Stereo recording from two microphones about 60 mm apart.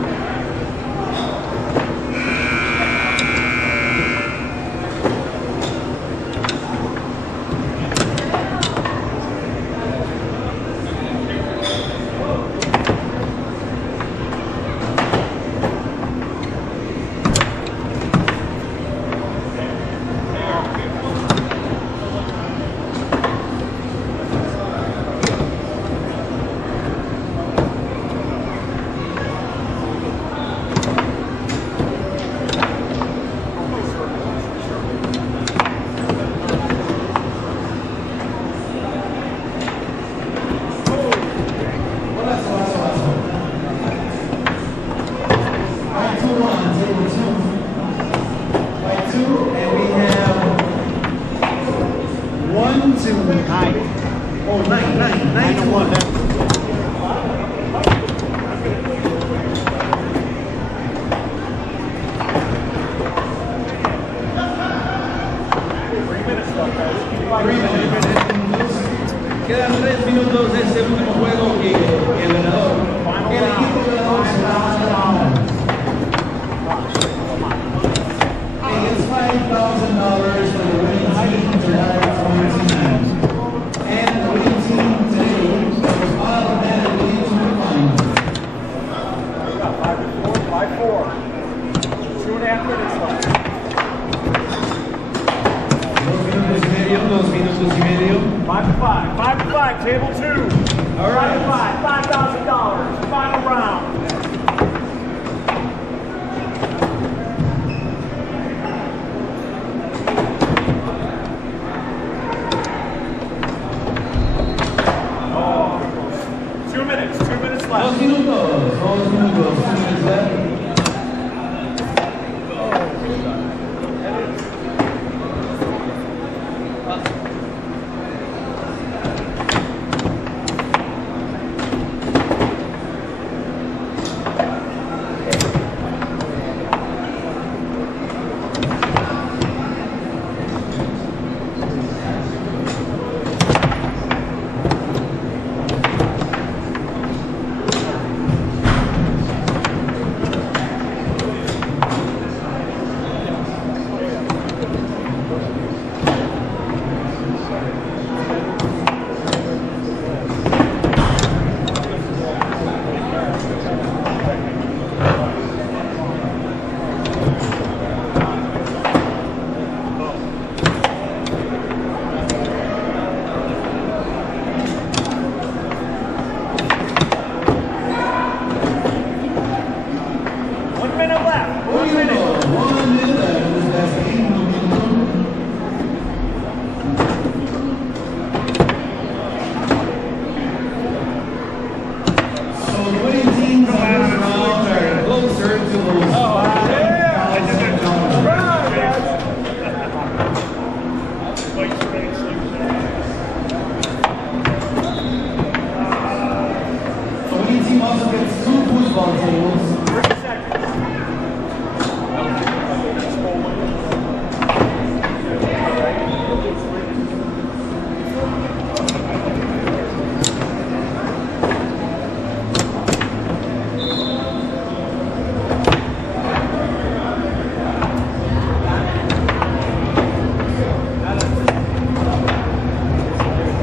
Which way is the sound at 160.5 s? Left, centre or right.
Left.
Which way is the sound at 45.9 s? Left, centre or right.
Right.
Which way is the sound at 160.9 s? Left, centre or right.
Centre.